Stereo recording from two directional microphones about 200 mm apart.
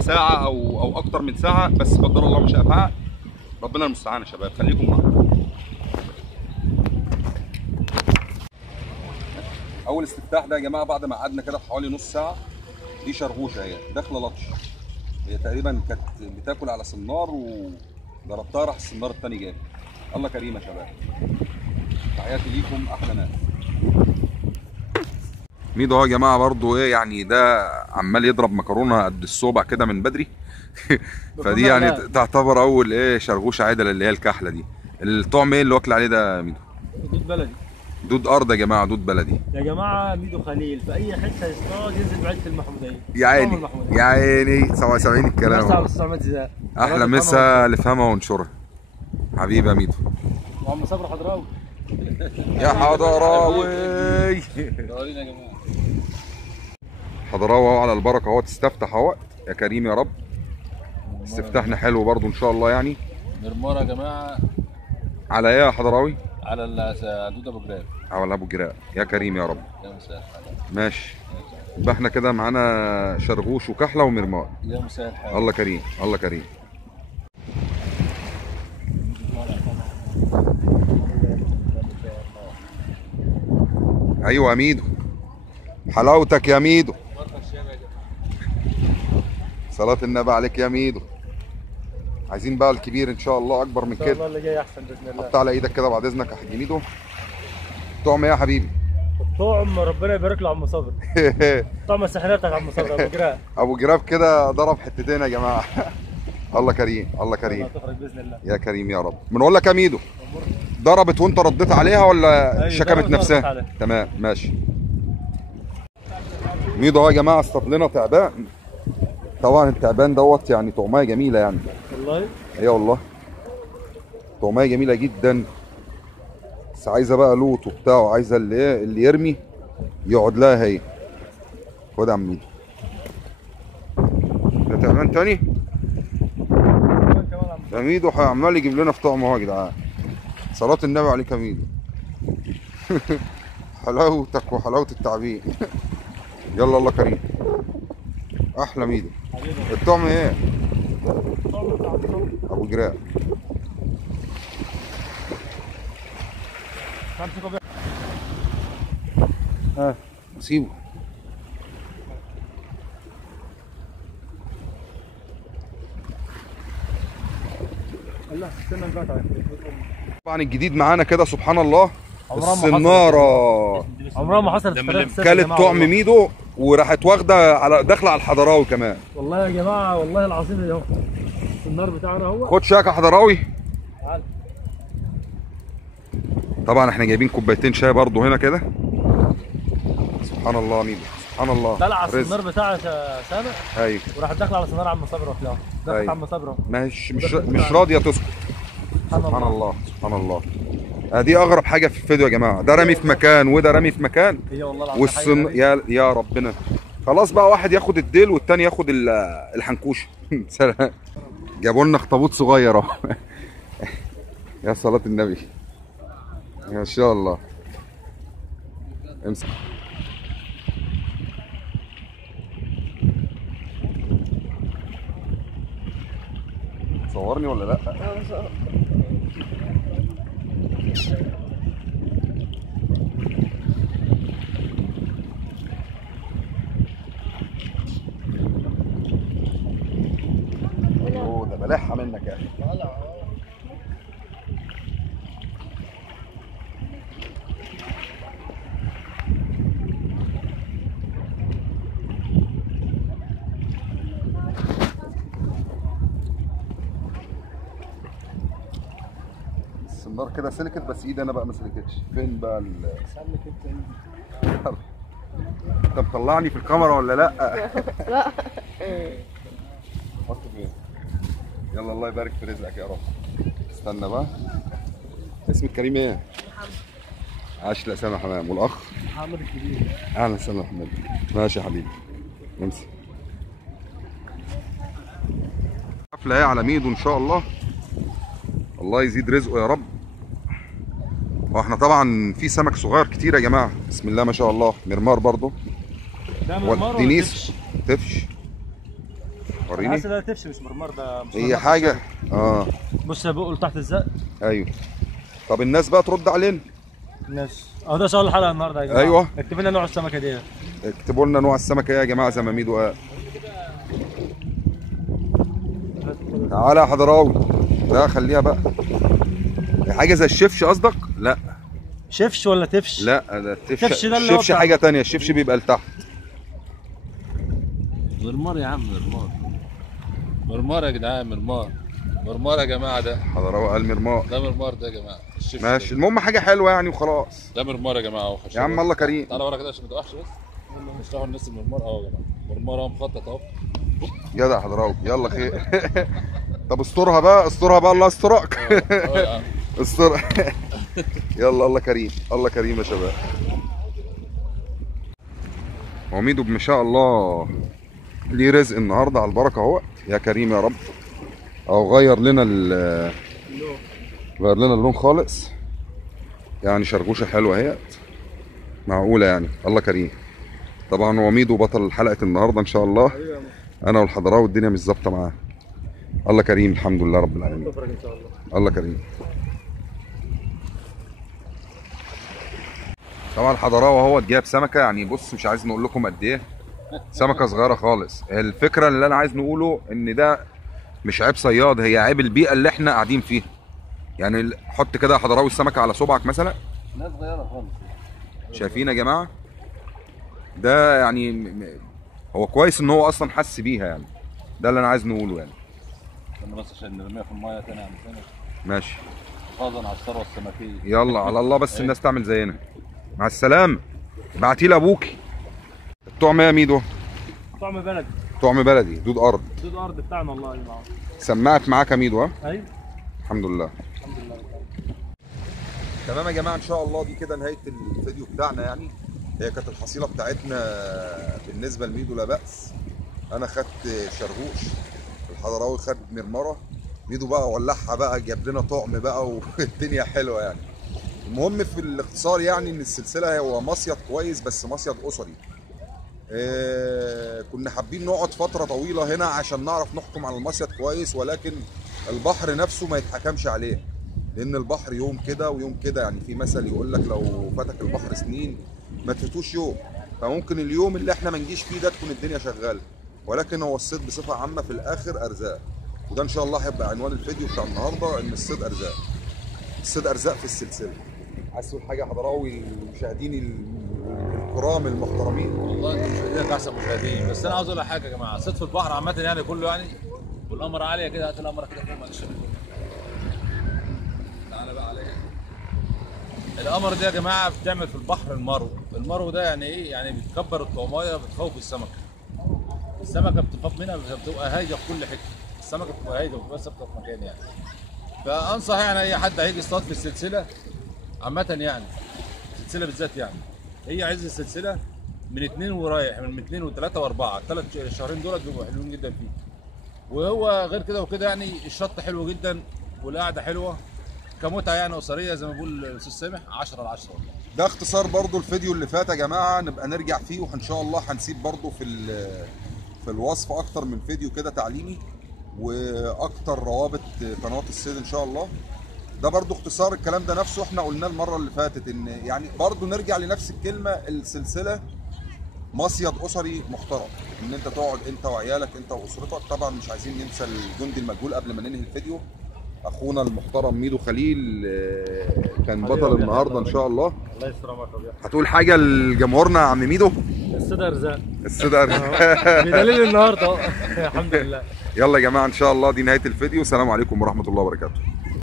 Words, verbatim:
ساعه او او اكتر من ساعه، بس قدر الله مش افعى. ربنا المستعان يا شباب، خليكم معانا. اول استفتاح ده يا جماعه بعد ما قعدنا كده حوالي نص ساعه. دي شرغوشه هي داخله لطش، هي تقريبا كانت بتاكل على سنار وضربتها راح السنار الثاني جاب. الله كريم يا شباب، تحياتي ليكم احلى ناس. ميدو اهو يا جماعه برضو ايه يعني ده عمال يضرب مكرونه قد الصوبع كده من بدري فدي يعني تعتبر اول ايه شرغوشه عادله اللي هي الكحله دي. الطعم ايه اللي واكل عليه ده يا ميدو؟ دود بلدي، دود ارض يا جماعه، دود بلدي يا جماعه. ميدو خليل في اي حته يصطاد ينزل بعيده المحموديه. يا عيني يا عيني سبعة وسبعين الكلام. احلى مسا لفهمها وانشرها حبيبي يا ميدو. وعم صبري حضراوي يا حضراوي. دورينا يا جماعه حضراوي اهو على البركه اهو. تستفتح اهو يا كريم يا رب. استفتاحنا حلو برضو ان شاء الله يعني. مرمره يا جماعه. على ايه يا حضراوي؟ على الدود ابو جراء. على ابو جراء يا كريم يا رب. يا مساء الحال. ماشي. يبقى احنا كده معانا شرغوش وكحله ومرمار. يا مساء الحال. الله كريم الله كريم. ايوه يا ميدو، حلاوتك يا ميدو. صلاة النبي عليك يا ميدو. عايزين بقى الكبير ان شاء الله اكبر من كده. ان شاء الله اللي جاي احسن باذن الله. حط على ايدك كده بعد اذنك يا حاج ميدو. الطعم ايه يا حبيبي؟ الطعم ربنا يبارك له عم صابر. طعم سحناتك يا عم صابر. ابو جراب ابو جراب كده ضرب حتتين يا جماعه. الله كريم الله كريم. هتخرج باذن الله يا كريم يا رب. بنقول لك يا ميدو ضربت وانت رديت عليها ولا شكمت نفسها؟ تمام ماشي. ميدو اهو يا جماعه اصطاد لنا تعبان. طبعا التعبان دوت يعني طعميه جميله يعني. والله؟ ايوه والله. طعميه جميله جدا. بس عايزه بقى لوط وبتاع، وعايزه اللي ايه اللي يرمي يقعد لها هي. خد يا عم ميدو. ده تعبان تاني؟ ده ميدو عمال يجيب لنا في طعم اهو يا جدعان. صلاة النبي عليك يا ميدو. حلاوتك وحلاوه التعبين. يلا الله كريم. احلى ميدو. الطعم ايه؟ ابو جراء. ها سيبه. الله استنى القطعه. طبعا الجديد معانا كده سبحان الله السناره عمرها ما حصلت في كلت طعم ميدو وراحت واخده على داخله على الحضراوي كمان. والله يا جماعه والله العظيم اهو النار بتاعنا اهو. خد شاي يا حضراوي. تعال. طبعا احنا جايبين كوبايتين شاي برضو هنا كده. سبحان الله ميدو سبحان الله. طلع على السنار بتاع سامع. ايوه وراحت داخله على سنار عم صبري واكلها. دخلت عم صبري مش مش مش راضيه تسكت. سبحان الله سبحان الله. دي اغرب حاجه في الفيديو يا جماعه. ده رامي في مكان وده رامي في مكان. هي والله العظيم والسن يا يا ربنا. خلاص بقى واحد ياخد الديل والتاني ياخد الحنكوشه. سلام. جابوا لنا اخطبوط صغير اهو. يا صلاه النبي ما شاء الله. امسك. صورني ولا لا؟ اوه ده بلحها منك يا اخي. النار كده سلكت بس ايدي انا بقى ما سلكتش. فين بقى ال انت مطلعني في الكاميرا ولا لا؟ لا. حط فين؟ يلا الله يبارك في رزقك يا رب. استنى بقى. اسم الكريم ايه؟ محمد. عاش لاسامه حمام. والاخ؟ محمد الكبير. اهلا وسهلا يا محمد. ماشي يا حبيبي. امسك. حفله على ميدو ان شاء الله، الله يزيد رزقه يا رب. واحنا طبعا في سمك صغير كتير يا جماعه، بسم الله ما شاء الله. مرمار برضو، ده مرمار دينيس تفش. وريني. حاسس ده تفش مش مرمار، ده مش هي حاجه. اه بص يا بقول تحت الزق. ايوه. طب الناس بقى ترد علينا. الناس اه ده سؤال الحلقه النهارده يا جماعه. ايوه اكتبوا لنا نوع السمكه دي. اكتبوا لنا نوع السمكه ايه يا جماعه زي ما ميدو قال. تعالى يا حضراوي، لا خليها بقى. حاجه زي الشفش قصدك؟ لا شفش ولا تفش؟ لا ده التفش. الشفش ده اللي هو الشفش حاجه ثانيه، الشفش بيبقى لتحت. مرمار يا عم، مرمار مرمار يا جدعان، مرمار مرمار يا جماعه. ده حضراوي قال مرمار، ده مرمار ده يا جماعه. الشفش ماشي، المهم حاجه حلوه يعني وخلاص. ده مرمار يا جماعه اهو يا عم، الله كريم. تعالى ورا كده عشان ما تقعش، بس نشرحوا الناس المرمار اهو يا جماعه. مرمار اهو مخطط اهو. جدع حضراوي، يلا خير. طب استرها بقى، استرها بقى، الله يسترك. اه يا عم استر. يلا الله كريم، الله كريم يا شباب. هو ميدو ما شاء الله ليه رزق النهارده على البركه اهو، يا كريم يا رب. اهو غير لنا ال غير لنا اللون خالص يعني، شرغوشه حلوه اهيت معقوله يعني، الله كريم. طبعا هو ميدو بطل حلقه النهارده ان شاء الله. انا والحضراوي الدنيا مش ظابطه معاه، الله كريم الحمد لله رب العالمين. الله كريم. طبعا الحضراوي اهوت جايب سمكه يعني، بص مش عايز نقول لكم قد ايه، سمكه صغيره خالص. الفكره اللي انا عايز نقوله ان ده مش عيب صياد، هي عيب البيئه اللي احنا قاعدين فيها يعني. حط كده يا حضراوي السمكه على صبعك مثلا، لا صغيره خالص. شايفين يا جماعه؟ ده يعني هو كويس ان هو اصلا حس بيها يعني، ده اللي انا عايز نقوله يعني. انا بس عشان نرميها في الميه تاني يا عم سامح. ماشي. حفاظا على الثروه السمكيه. يلا على الله بس الناس تعمل زينا. مع السلامه. ابعتي لي ابوكي. الطعم ايه يا ميدو؟ طعم بلدي. طعم بلدي، دود ارض. دود ارض بتاعنا والله يا جماعه. سمعت معاك يا ميدو ها؟ ايوه. الحمد لله. الحمد لله. تمام يا جماعه، ان شاء الله دي كده نهايه الفيديو بتاعنا يعني. هي كانت الحصيله بتاعتنا بالنسبه لميدو لا باس. انا خدت شرغوش، الحضراوي خد مرمره، ميدو بقى ولعها بقى، جاب لنا طعم بقى والدنيا حلوه يعني. المهم في الاختصار يعني ان السلسله هو مصيد كويس بس مصيد اسري. إيه كنا حابين نقعد فتره طويله هنا عشان نعرف نحكم على المصيد كويس، ولكن البحر نفسه ما يتحكمش عليه، لان البحر يوم كده ويوم كده يعني. في مثل يقول لك لو فاتك البحر سنين ما تفوتوش يوم، فممكن اليوم اللي احنا ما نجيش فيه ده تكون الدنيا شغاله، ولكن هو الصيد بصفه عامه في الاخر ارزاق. وده ان شاء الله هيبقى عنوان الفيديو بتاع النهارده، ان الصيد ارزاق. الصيد ارزاق في السلسله. عايز تقول حاجه يا حضراوي المشاهدين الكرام المحترمين؟ والله انت مشاهدينك احسن مشاهدين، بس انا عاوز اقول لك حاجه يا جماعه، الصيد في البحر عامه يعني كله يعني، والقمر عاليه كده، هات القمر كده فوق معلش. تعالى بقى عليا. القمر دي يا جماعه بتعمل في البحر المرو، المرو ده يعني ايه؟ يعني بتكبر الطعميه، بتخوف السمكه. السمكه بتخاف منها، بتبقى هايجه في كل حته، السمكه بتبقى هايجه وبتبقى ثابته في مكان يعني. فانصح يعني اي حد هيجي يصطاد في السلسله عامه يعني، السلسله بالذات يعني، هي عز السلسله من اتنين ورايح، من اتنين وثلاثه واربعه، الثلاث الشهرين دول بيبقوا حلوين جدا فيه. وهو غير كده وكده يعني، الشط حلو جدا والقعده حلوه كمتعه يعني اسريه زي ما بيقول الاستاذ سامح، عشرة على عشرة. ده اختصار برضو الفيديو اللي فات يا جماعه، نبقى نرجع فيه، وان شاء الله هنسيب برضو في في الوصف اكتر من فيديو كده تعليمي، واكتر روابط قناه الصيد ان شاء الله. ده برضو اختصار الكلام ده نفسه احنا قلناه المره اللي فاتت، ان يعني برضو نرجع لنفس الكلمه، السلسله مصيد اسري محترم، ان انت تقعد انت وعيالك انت واسرتك. طبعا مش عايزين ننسى الجندي المجهول قبل ما ننهي الفيديو، اخونا المحترم ميدو خليل كان بطل النهارده ان شاء الله. الله يسلمك يا باشا. هتقول حاجه لجمهورنا يا عم ميدو؟ الصيد ارزاق. الصيد ارزاق بدليل النهارده اهو. الحمد لله. يلا يا جماعه ان شاء الله دي نهايه الفيديو، السلام عليكم ورحمه الله وبركاته.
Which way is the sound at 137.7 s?
Centre (ahead or behind).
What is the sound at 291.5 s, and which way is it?
Speech, centre (ahead or behind).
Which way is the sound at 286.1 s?
5° left (ahead or behind).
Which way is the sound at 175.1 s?
5° left (ahead or behind).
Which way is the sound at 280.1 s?
10° left (ahead or behind).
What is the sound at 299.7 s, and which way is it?
Speech, centre (ahead or behind).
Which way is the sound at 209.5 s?
Centre (ahead or behind).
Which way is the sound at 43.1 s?
5° left (ahead or behind).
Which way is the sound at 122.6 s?
10° right (ahead or behind).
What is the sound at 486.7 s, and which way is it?
A man's voice, 10° left (ahead or behind).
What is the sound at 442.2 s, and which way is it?
Speech, 20° right (ahead or behind).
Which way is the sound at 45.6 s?
15° right (ahead or behind).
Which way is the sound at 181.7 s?
30° left (ahead or behind).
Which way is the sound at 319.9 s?
10° right (ahead or behind).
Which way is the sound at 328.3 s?
20° left (ahead or behind).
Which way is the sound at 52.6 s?
5° left (ahead or behind).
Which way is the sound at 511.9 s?
15° left (ahead or behind).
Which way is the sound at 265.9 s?
10° right (ahead or behind).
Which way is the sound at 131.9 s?
Centre (ahead or behind).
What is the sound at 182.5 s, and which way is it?
Speech, 15° right (ahead or behind).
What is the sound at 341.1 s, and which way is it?
Speech, centre (ahead or behind).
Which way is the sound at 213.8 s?
Centre (ahead or behind).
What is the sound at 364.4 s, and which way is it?
Speech, 25° right (ahead or behind).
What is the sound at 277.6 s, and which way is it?
Speech, centre (ahead or behind).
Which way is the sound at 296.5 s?
Centre (ahead or behind).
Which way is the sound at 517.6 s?
20° right (ahead or behind).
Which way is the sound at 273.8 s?
5° left (ahead or behind).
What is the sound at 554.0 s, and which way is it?
Speech, centre (ahead or behind).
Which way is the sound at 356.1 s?
Centre (ahead or behind).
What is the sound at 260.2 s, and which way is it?
Speech, 15° right (ahead or behind).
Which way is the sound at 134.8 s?
Centre (ahead or behind).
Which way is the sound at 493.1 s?
15° left (ahead or behind).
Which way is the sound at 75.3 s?
15° left (ahead or behind).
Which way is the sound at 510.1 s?
15° left (ahead or behind).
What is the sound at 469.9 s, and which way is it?
Speech, 20° right (ahead or behind).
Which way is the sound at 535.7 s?
20° right (ahead or behind).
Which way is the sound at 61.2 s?
10° left (ahead or behind).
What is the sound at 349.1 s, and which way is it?
A man's voice, centre (ahead or behind).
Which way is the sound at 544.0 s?
50° right (ahead or behind).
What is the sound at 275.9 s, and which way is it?
Speech, 25° right (ahead or behind).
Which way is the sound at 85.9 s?
10° right (ahead or behind).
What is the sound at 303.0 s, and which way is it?
Speech, 5° right (ahead or behind).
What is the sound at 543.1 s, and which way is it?
Speech, 25° right (ahead or behind).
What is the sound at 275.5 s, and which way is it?
Speech, 40° right (ahead or behind).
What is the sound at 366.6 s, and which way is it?
Speech, 5° left (ahead or behind).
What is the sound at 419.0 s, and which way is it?
Speech, centre (ahead or behind).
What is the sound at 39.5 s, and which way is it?
Speech, 10° right (ahead or behind).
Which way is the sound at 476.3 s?
15° left (ahead or behind).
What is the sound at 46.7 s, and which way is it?
A man's voice, 5° left (ahead or behind).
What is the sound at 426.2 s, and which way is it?
Speech, 5° right (ahead or behind).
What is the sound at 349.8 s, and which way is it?
Speech, 10° right (ahead or behind).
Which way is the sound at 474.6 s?
20° right (ahead or behind).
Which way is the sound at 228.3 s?
15° right (ahead or behind).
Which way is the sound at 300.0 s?
15° right (ahead or behind).